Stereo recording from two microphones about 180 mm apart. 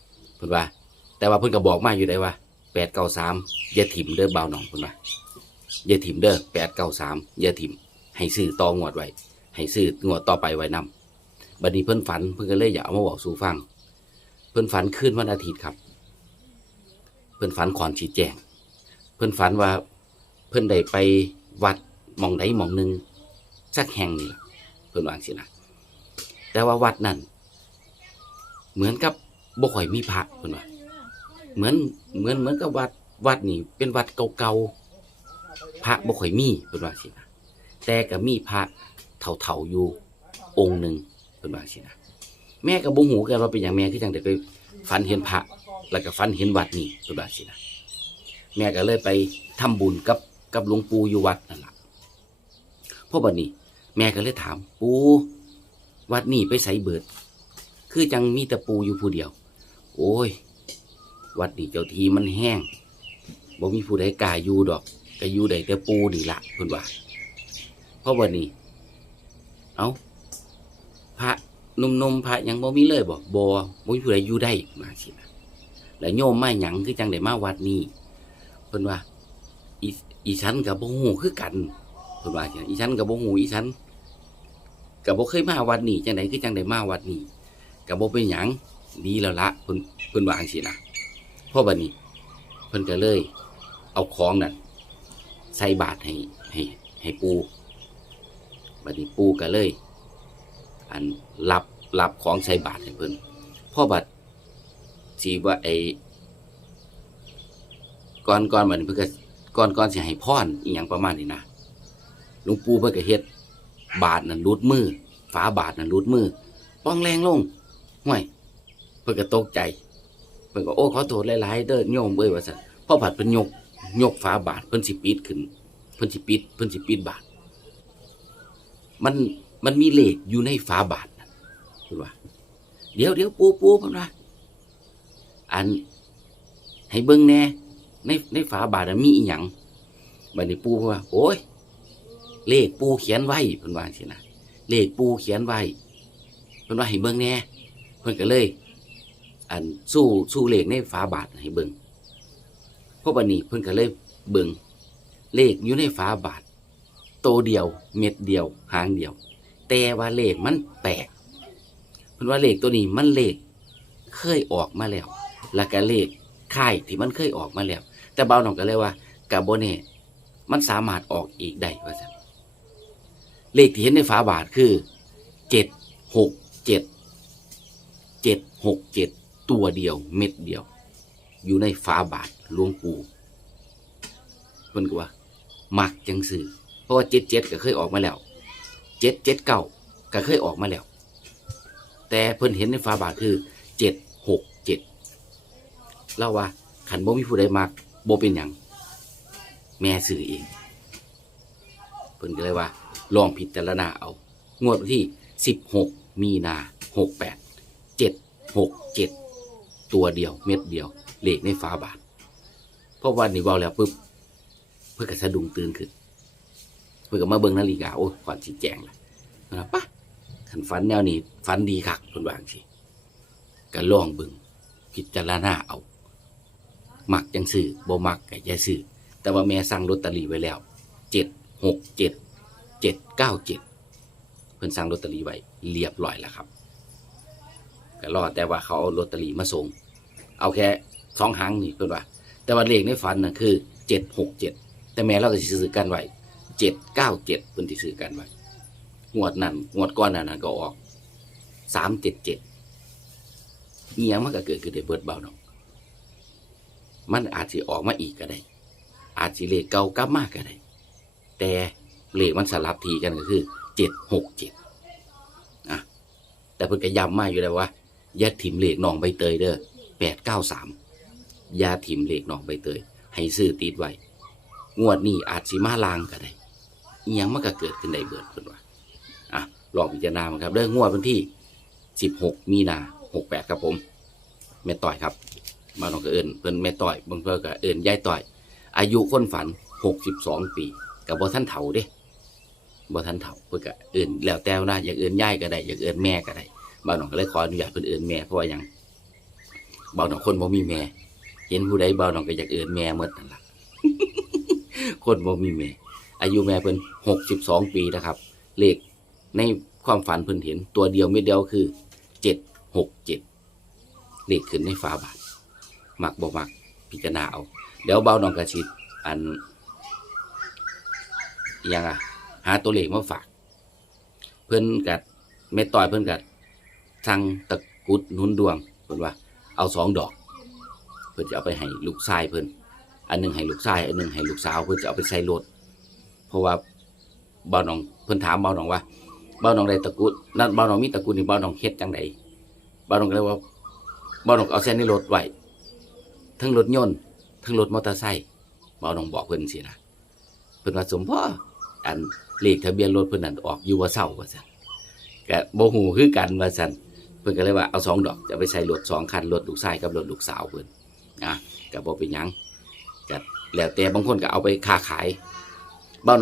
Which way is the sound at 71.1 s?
10° left (ahead or behind).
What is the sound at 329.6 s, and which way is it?
Speech, 5° left (ahead or behind).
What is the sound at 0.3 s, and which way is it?
Speech, 10° left (ahead or behind).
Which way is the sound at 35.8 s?
10° left (ahead or behind).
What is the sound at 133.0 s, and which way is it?
Speech, 10° left (ahead or behind).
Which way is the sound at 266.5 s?
5° left (ahead or behind).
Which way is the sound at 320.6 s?
60° right (ahead or behind).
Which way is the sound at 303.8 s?
5° left (ahead or behind).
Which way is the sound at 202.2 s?
5° left (ahead or behind).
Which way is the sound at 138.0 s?
10° left (ahead or behind).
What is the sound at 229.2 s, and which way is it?
Speech, 5° left (ahead or behind).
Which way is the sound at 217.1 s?
10° left (ahead or behind).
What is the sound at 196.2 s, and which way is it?
Speech, 10° left (ahead or behind).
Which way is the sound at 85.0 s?
Centre (ahead or behind).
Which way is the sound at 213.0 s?
10° left (ahead or behind).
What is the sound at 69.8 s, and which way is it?
A man's voice, 10° left (ahead or behind).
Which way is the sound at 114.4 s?
5° left (ahead or behind).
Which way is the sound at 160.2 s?
5° left (ahead or behind).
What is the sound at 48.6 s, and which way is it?
Speech, 10° left (ahead or behind).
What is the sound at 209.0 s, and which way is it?
Speech, 5° left (ahead or behind).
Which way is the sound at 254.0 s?
10° left (ahead or behind).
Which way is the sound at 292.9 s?
10° left (ahead or behind).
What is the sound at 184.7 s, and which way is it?
Speech, 10° left (ahead or behind).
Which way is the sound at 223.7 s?
5° left (ahead or behind).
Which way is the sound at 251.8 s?
5° left (ahead or behind).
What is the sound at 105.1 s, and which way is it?
Speech, 5° left (ahead or behind).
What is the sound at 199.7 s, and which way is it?
Speech, 10° left (ahead or behind).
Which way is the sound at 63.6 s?
10° left (ahead or behind).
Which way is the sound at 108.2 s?
5° left (ahead or behind).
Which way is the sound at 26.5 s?
10° left (ahead or behind).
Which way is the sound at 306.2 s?
5° left (ahead or behind).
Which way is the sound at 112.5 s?
10° left (ahead or behind).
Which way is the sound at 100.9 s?
5° left (ahead or behind).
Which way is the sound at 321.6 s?
5° left (ahead or behind).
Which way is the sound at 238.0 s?
5° left (ahead or behind).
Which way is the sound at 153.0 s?
10° left (ahead or behind).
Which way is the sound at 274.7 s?
5° left (ahead or behind).